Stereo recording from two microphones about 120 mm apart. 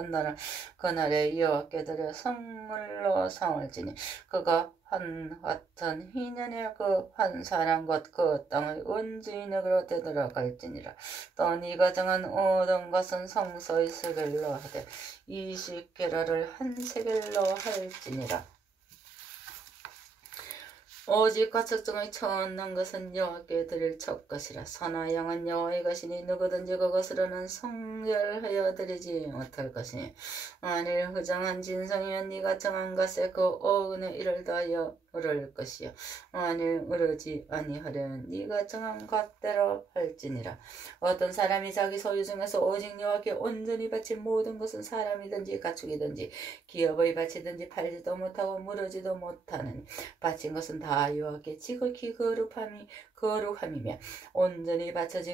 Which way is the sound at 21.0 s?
30° left (ahead or behind).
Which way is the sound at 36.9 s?
30° left (ahead or behind).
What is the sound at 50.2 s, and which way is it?
Speech, 35° left (ahead or behind).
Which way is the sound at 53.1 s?
30° left (ahead or behind).